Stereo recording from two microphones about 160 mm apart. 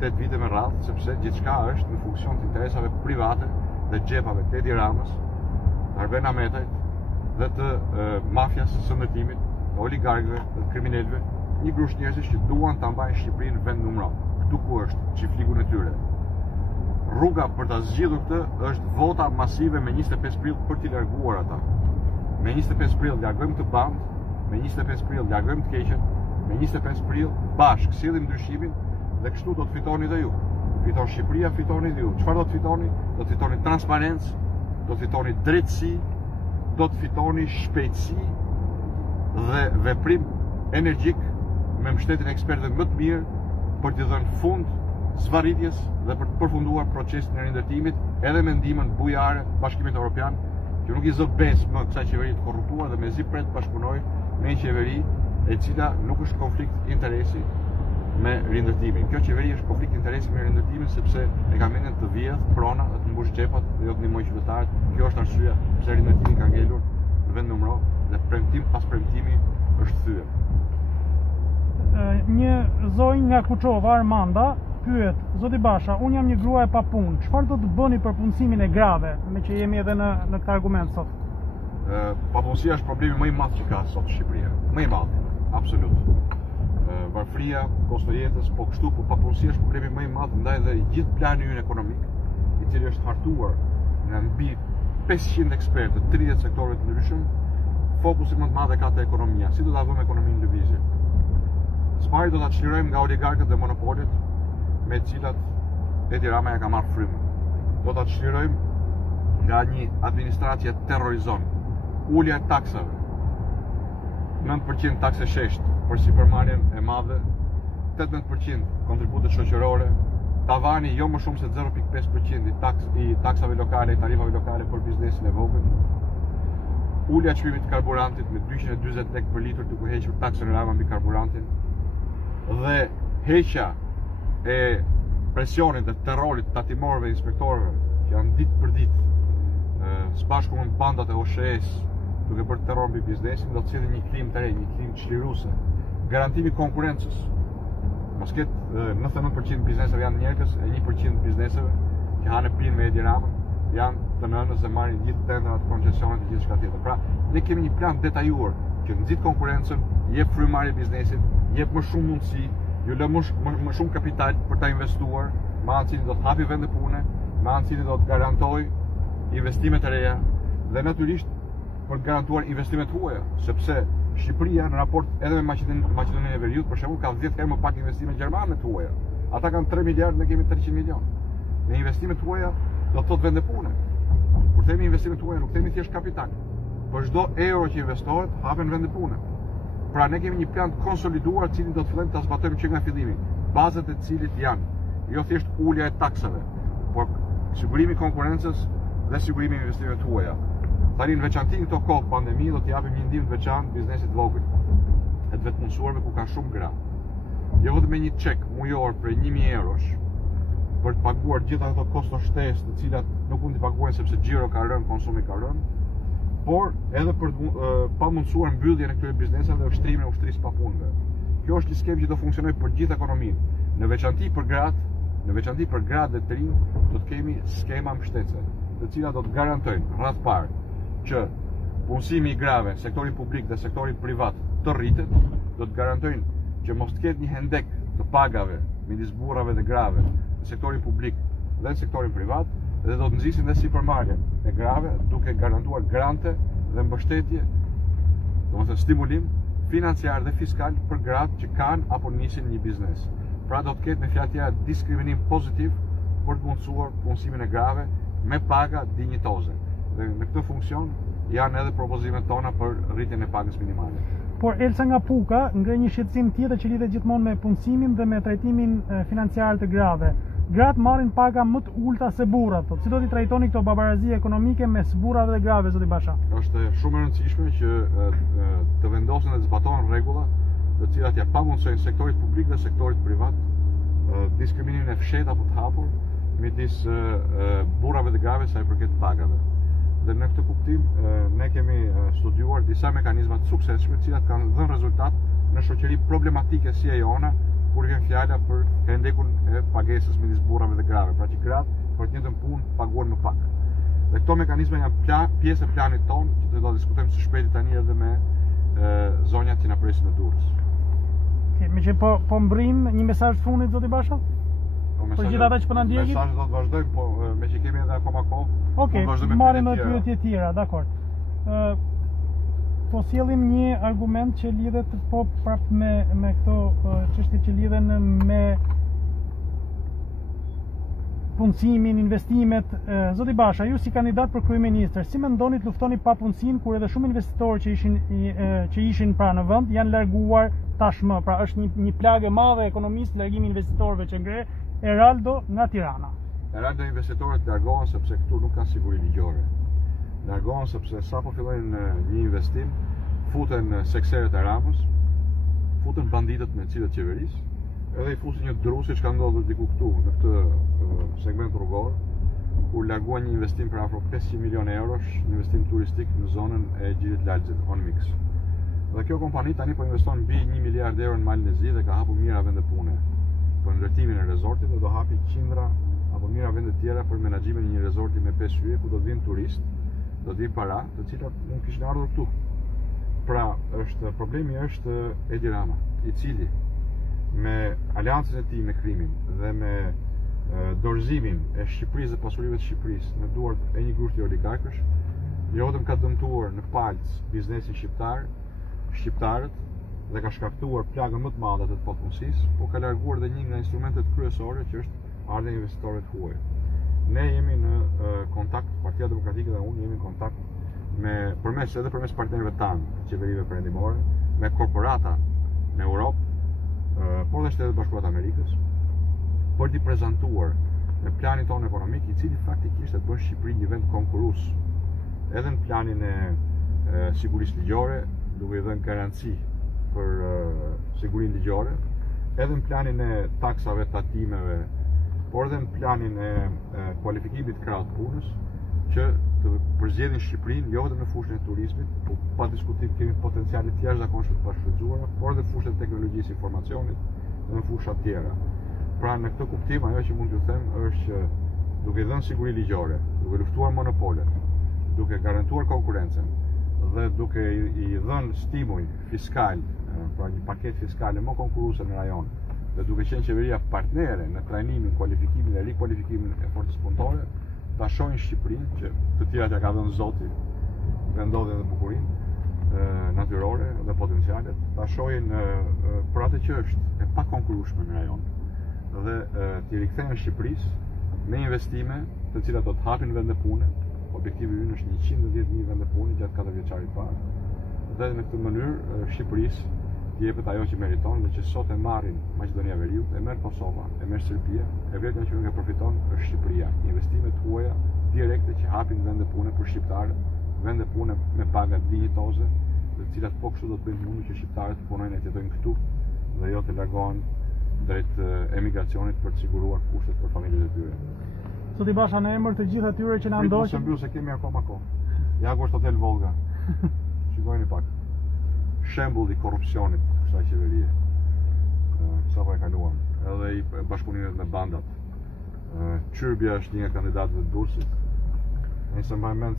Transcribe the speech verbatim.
Ted vite më radhë, sepse gjithçka është në funksion të interesave private dhe xhepave të Edi Ramës, Arben Ahmetajt dhe të e, mafjas së ndërtimit, të oligarkëve, të kriminalëve, një grush njerëzish që duan ta mbajnë Shqipërinë vend numëron. Këtu ku është çifliku në tyre. Rruga për ta zgjidhur këtë është vota masive me njëzet e pesë prill për t'i larguar ata. Me njëzet e pesë prill largojmë të bandë, me njëzet e pesë prill largojmë të keqen, me njëzet e pesë prill bashkë sillim ndryshimin dhe kështu do të fitoni dhe ju. Fiton Shqipëria, fitoni dhe ju. Çfarë do të fitoni? Do të fitoni transparencë, do të fitoni drejtësi, do të fitoni shpejtësi dhe veprim energjik me mbështetjen e ekspertëve më të mirë për t'i dhënë fund zvarritjes dhe për të përfunduar procesin e rindërtimit, edhe me ndihmën bujare të Bashkimit Evropian, që nuk i zë besë më kësaj qeveri të korruptuar dhe mezi pret të bashkëpunojë me një qeveri e cila nuk është konflikt interesi me rindërtimin. Kjo qeveri është konflikt interesi me rindërtimin sepse e ka mendjen të vjedh prona dhe të mbush xhepat dhe jo të ndihmojë qytetarët. Kjo është arsyeja pse rindërtimi ka ngelur në vend numëro dhe premtim pas premtimi është thyer. Një zonjë nga Kuçova, Armanda, pyet, zoti Basha, unë jam një grua e pa punë, çfarë do të bëni për punësimin e grave, me që jemi edhe në, në këtë argument sot? Papunësia është problemi më i madh që ka sot Shqipëria, më i madh, absolut. Varfëria, kosto jetës, po kështu, po papunësia është problemi më i madh ndaj dhe i gjithë plani ynë ekonomik, i cili është hartuar nga mbi pesëqind ekspertë të tridhjetë sektorëve të ndryshëm, fokusi më të madh e ka te ekonomia, si do ta vëmë ekonominë në lëvizje. Spari do ta çlirojmë nga oligarkët dhe monopolit me cilat Edi Rama ja ka marrë frymën. Do ta çlirojmë nga një administracija terrorizon, ulja e taksave, nëntë përqind takse shesht për sipërmarrjen e madhe, tetëmbëdhjetë përqind kontribute shoqërore, tavani jo më shumë se zero pikë pesë përqind i, taks, i taksave lokale, i tarifave lokale për biznesin e vogël, ulja e çmimit të karburantit me dyqind e dyzet lekë për litër duke hequr taksën e Rama mbi karburantin, dhe heqja e presionit dhe terrorit tatimorëve e inspektorëve që janë ditë për ditë së bashku me bandat e O S H E-s duke bërë terror mbi biznesin, do të cilë një klim të re, një klim çliruese. Garantimi konkurrencës. Mos ketë nëntëdhjetë e nëntë përqind bizneseve janë njerëz e një përqind bizneseve që hanë pinë me Edi Ramën janë të nënës dhe marrin gjithë tenderat, koncesionet e gjithë shka tjetër. Pra, ne kemi një plan detajuar që nxit konkurrencën, jep frymarrje biznesit, jep më shumë mundësi, ju lë më, më, më shumë kapital për ta investuar, me anë cili do të hapi vende pune, me anë cili do të garantoj investimet e reja dhe natyrisht për të garantuar investimet huaja, sepse Shqipëria në raport edhe me Maqedoninë e Veriut, për shembull, ka dhjetë herë më pak investime gjermane të huaja. Ata kanë tre miliardë, ne kemi treqind milion. Në investimet huaja do të thotë vende pune. Kur themi investimet huaja, nuk themi thjesht kapital. Për çdo euro që investohet, hapen vende pune. Pra ne kemi një plan të konsoliduar, cilin do të fillojmë ta zbatojmë që nga fillimi, bazat e cilit janë jo thjesht ulja e taksave, por sigurimi i konkurrencës dhe sigurimi i investimeve të huaja. Tani në veçanti në këto kohë pandemi do t'i japim një ndihmë të veçantë biznesit vogël, e të vetëpunësuarve ku ka shumë gra. Jo vetëm me një çek mujor për një mijë eurosh për të paguar gjithë ato kosto shtesë të cilat nuk mund t'i paguajnë sepse xhiro ka rënë, konsumi ka rënë, por edhe për të uh, pamundsuar mbylljen e këtyre biznesave dhe ushtrimin e ushtrisë papunëve. Kjo është një skemë që do funksionojë për gjithë ekonominë. Në veçanti për gratë, në veçanti për gratë dhe të rinj, do të kemi skema mbështetëse, të cilat do të garantojnë rreth parë që punësimi i grave, sektori publik dhe sektori privat të rritet, do të garantojnë që mos të ketë një hendek të pagave midis burrave dhe grave në sektorin publik dhe në sektorin privat, dhe do të nxisin dhe sipërmarrjen e grave duke garantuar grante dhe mbështetje, domethënë stimulim financiar dhe fiskal për gratë që kanë apo nisin një biznes. Pra do të ketë me fjalë tjera diskriminim pozitiv për të mundësuar punësimin e grave me paga dinjitoze. Dhe në këtë funksion janë edhe propozimet tona për rritjen e pagës minimale. Por Elsa nga Puka ngre një shqetësim tjetër që lidhet gjithmonë me punësimin dhe me trajtimin Financiare të grave. Gratë marrin paga më të ulta se burrat. Si do t'i trajtoni këto babarazi ekonomike mes burrave dhe grave, zoti Basha? Është shumë e rëndësishme që të vendosen dhe të zbatohen rregulla, të cilat ja pamundsojnë sektorit publik dhe sektorit privat diskriminimin e fshehtë apo të hapur midis burrave dhe grave sa i përket pagave. Dhe në këtë kuptim ne kemi studiuar disa mekanizma të suksesshme, të cilat kanë dhënë rezultat në shoqëri problematike si e jona, kur vjen fjala për hendekun e pagesës midis burrave dhe grave, pra që gratë për të njëjtën punë paguhen më pak. Dhe këto mekanizma janë plan, pjesë e planit tonë, që do ta diskutojmë së shpejti tani edhe me e, zonjat që na presin në Durrës. Okay, me që po, po mbrim një mesazh fundit, zoti Basha? Po, për gjithë ata që po na ndjekin? Mesazhet do të vazhdojmë, po me që kemi edhe akoma kohë. Okej, okay, marrim edhe pyetje tjera, dakor. Ë Po sjellim një argument që lidhet po prap me me këto çështje që lidhen me punësimin, investimet. Zoti Basha, ju si kandidat për kryeministër, si mendoni të luftoni papunësinë kur edhe shumë investitorë që ishin që ishin pra në vend janë larguar tashmë? Pra është një një plagë e madhe e ekonomisë largimi investitorëve që ngre Eraldo nga Tirana. Eraldo investitorët largohen sepse këtu nuk ka siguri ligjore. Largohen sepse sa po fillojnë një investim, futen sekseret e Ramës, futen banditët me cilët qeverisë, edhe i fusin një dru siç ka ndodhur diku këtu në këtë segment rrugor, kur larguan një investim për afro pesëqind milionë eurosh, një investim turistik në zonën e Gjirit Lalxhit, Onmix. Dhe kjo kompani tani po investon mbi një miliard euro në Malin e Zi dhe ka hapur mira vende pune për ndërtimin e rezortit dhe do hapi qindra apo mira vende tjera për menaxhimin e një rezorti me pesë yje ku do të vinë turistë, do të vinë para, të cilat nuk kishin ardhur këtu. Pra, është problemi është Edi Rama, i cili me aleancën e tij me krimin dhe me e, dorëzimin e Shqipërisë dhe pasurive të Shqipërisë në duart e një grupi oligarkësh, jo vetëm ka dëmtuar në palc biznesin shqiptar, shqiptarët dhe ka shkaktuar plagën më të madhe të papunësisë, po ka larguar edhe një nga instrumentet kryesore që është ardha e investitorëve të huaj. Ne jemi në uh, kontakt, Partia Demokratike dhe unë jemi në kontakt me përmes edhe përmes partnerëve tanë, qeverive perëndimore, me korporata në Europë, uh, por dhe Shtetet Bashkuara të Amerikës, për t'i prezantuar në planin tonë ekonomik, i cili faktikisht e bën Shqipërinë një vend konkurrues, edhe në planin e uh, sigurisë ligjore, duke i dhënë garanci për uh, sigurinë ligjore, edhe në planin e taksave, tatimeve, por edhe në planin e, e kualifikimit krahët punës që të përzgjedhin Shqipërinë jo vetëm në fushën e turizmit, po pa diskutim kemi potenciale të jashtëzakonshme të bashkëpunëzuara, por edhe në fushën e teknologjisë informacionit dhe në fusha të tjera. Pra në këtë kuptim ajo që mund t'ju them është që duke dhënë siguri ligjore, duke luftuar monopolet, duke garantuar konkurrencën dhe duke i dhënë stimuj fiskal, pra një paketë fiskale më konkurruese në rajon, dhe duke qenë qeveria partnere në trajnimin, kualifikimin dhe rikualifikimin e forcës punëtore, ta shohin Shqipërinë që të tjerat ja ka dhënë Zoti vendodhjen dhe bukurinë natyrore dhe potencialet, ta shohin për atë që është e pakonkurrueshme në rajon dhe t'i rikthehen Shqipërisë me investime të cilat do të hapin vende pune. Objektivi ynë është njëqind e dhjetë mijë vende pune gjatë katër vjeçarit parë. Dhe në këtë mënyrë Shqipërisë jepet ajo që meriton dhe që sot e marrin Maqedonia Veriut, e merr Kosova, e merr Serbia, e vetëm që nuk e përfiton është Shqipëria. Investimet huaja direkte që hapin vende pune për shqiptarët, vende pune me paga dinjitoze, të cilat po kështu do të bëjnë mundur që shqiptarët të punojnë e të jetojnë këtu dhe jo të largohen drejt emigracionit për të siguruar kushtet për familjet e tyre. Zoti Basha, në emër të gjithë atyre që na ndoqën, mos e se kemi akoma kohë. Ja ku është Hotel Volga. Shikojeni pak. Shembull i korrupsionit kësaj qeverie. Sa po e kaluam. Edhe i bashkëpunimet me bandat. Çyrbia është një nga kandidatëve të Durrësit. Nëse mbaj mend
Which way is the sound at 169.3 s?
10° left (ahead or behind).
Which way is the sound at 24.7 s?
10° left (ahead or behind).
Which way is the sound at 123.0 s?
10° left (ahead or behind).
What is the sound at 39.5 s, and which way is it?
Speech, centre (ahead or behind).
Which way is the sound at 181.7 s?
10° left (ahead or behind).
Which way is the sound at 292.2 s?
10° left (ahead or behind).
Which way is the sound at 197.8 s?
10° left (ahead or behind).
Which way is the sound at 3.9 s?
10° left (ahead or behind).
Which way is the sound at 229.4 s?
10° left (ahead or behind).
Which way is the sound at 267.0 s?
15° right (ahead or behind).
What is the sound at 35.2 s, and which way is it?
Speech, centre (ahead or behind).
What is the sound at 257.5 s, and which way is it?
A man's voice, 5° left (ahead or behind).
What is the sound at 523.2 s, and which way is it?
Speech, 10° left (ahead or behind).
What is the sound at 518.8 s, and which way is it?
Speech, 10° left (ahead or behind).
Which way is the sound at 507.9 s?
5° left (ahead or behind).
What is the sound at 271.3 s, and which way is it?
Speech, 15° right (ahead or behind).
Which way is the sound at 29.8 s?
5° left (ahead or behind).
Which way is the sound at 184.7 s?
10° left (ahead or behind).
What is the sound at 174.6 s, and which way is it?
Speech, 20° left (ahead or behind).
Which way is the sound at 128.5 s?
10° left (ahead or behind).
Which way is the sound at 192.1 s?
5° left (ahead or behind).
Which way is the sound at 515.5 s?
10° left (ahead or behind).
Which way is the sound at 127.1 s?
10° left (ahead or behind).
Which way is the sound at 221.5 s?
Centre (ahead or behind).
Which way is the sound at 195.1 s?
10° left (ahead or behind).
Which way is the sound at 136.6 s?
10° left (ahead or behind).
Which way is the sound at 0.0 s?
10° left (ahead or behind).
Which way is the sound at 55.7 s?
10° left (ahead or behind).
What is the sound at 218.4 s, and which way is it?
Speech, centre (ahead or behind).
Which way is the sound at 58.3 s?
Centre (ahead or behind).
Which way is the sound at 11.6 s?
10° left (ahead or behind).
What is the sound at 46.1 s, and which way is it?
Speech, 10° left (ahead or behind).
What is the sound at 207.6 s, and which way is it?
Speech, 10° left (ahead or behind).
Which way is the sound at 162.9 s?
10° left (ahead or behind).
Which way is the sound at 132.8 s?
10° left (ahead or behind).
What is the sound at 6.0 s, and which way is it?
Speech, 10° left (ahead or behind).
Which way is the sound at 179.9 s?
10° left (ahead or behind).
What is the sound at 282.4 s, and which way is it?
Speech, 20° left (ahead or behind).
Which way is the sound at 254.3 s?
10° left (ahead or behind).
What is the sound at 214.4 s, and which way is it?
Speech, 10° left (ahead or behind).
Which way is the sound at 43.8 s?
10° left (ahead or behind).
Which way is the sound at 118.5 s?
10° left (ahead or behind).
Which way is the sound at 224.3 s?
10° left (ahead or behind).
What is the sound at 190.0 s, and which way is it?
Speech, 5° left (ahead or behind).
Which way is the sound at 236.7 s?
10° left (ahead or behind).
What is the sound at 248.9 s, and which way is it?
Speech, 15° left (ahead or behind).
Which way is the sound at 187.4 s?
15° left (ahead or behind).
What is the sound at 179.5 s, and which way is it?
A man's voice, 25° left (ahead or behind).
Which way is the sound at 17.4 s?
10° left (ahead or behind).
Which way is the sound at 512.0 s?
35° right (ahead or behind).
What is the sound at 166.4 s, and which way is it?
Speech, 10° left (ahead or behind).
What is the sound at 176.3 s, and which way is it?
Speech, 10° left (ahead or behind).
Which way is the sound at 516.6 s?
30° right (ahead or behind).